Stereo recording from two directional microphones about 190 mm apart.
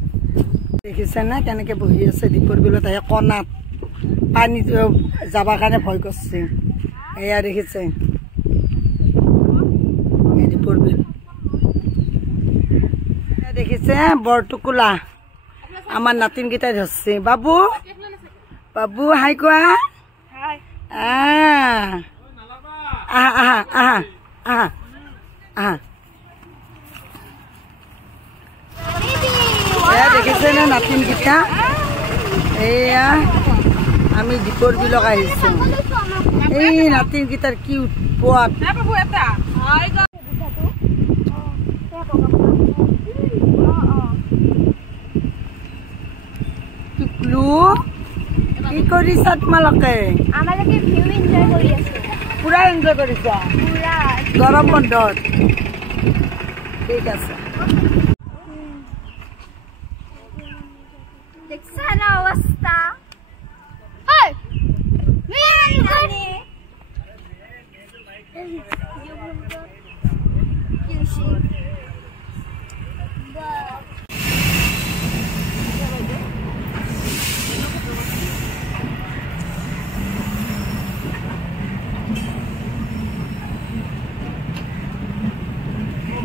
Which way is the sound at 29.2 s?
25° left (ahead or behind).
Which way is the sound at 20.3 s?
5° right (ahead or behind).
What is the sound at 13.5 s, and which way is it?
Speech, 5° left (ahead or behind).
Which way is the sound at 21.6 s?
5° left (ahead or behind).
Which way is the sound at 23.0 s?
10° left (ahead or behind).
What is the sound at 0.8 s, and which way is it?
Speech, centre (ahead or behind).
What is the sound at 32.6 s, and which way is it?
Speech, 5° right (ahead or behind).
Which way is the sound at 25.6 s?
10° left (ahead or behind).